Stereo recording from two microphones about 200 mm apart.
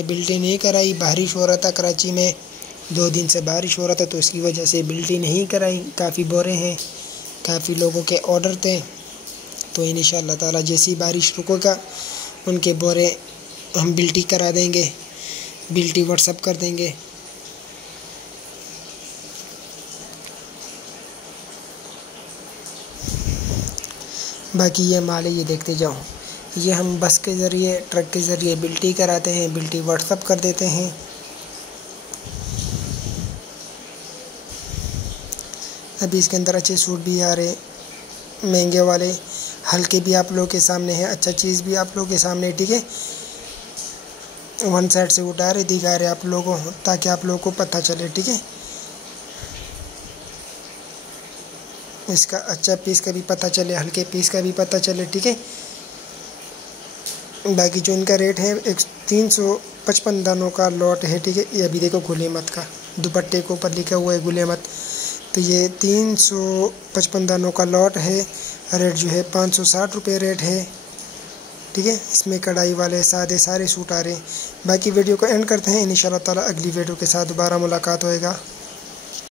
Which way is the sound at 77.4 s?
10° right (ahead or behind).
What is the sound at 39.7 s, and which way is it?
Speech, 15° left (ahead or behind).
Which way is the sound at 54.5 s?
15° right (ahead or behind).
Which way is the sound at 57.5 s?
15° left (ahead or behind).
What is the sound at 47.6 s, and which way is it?
Speech, 10° left (ahead or behind).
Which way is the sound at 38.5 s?
15° left (ahead or behind).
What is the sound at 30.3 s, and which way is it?
Speech, 10° right (ahead or behind).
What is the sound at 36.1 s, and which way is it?
Speech, 15° left (ahead or behind).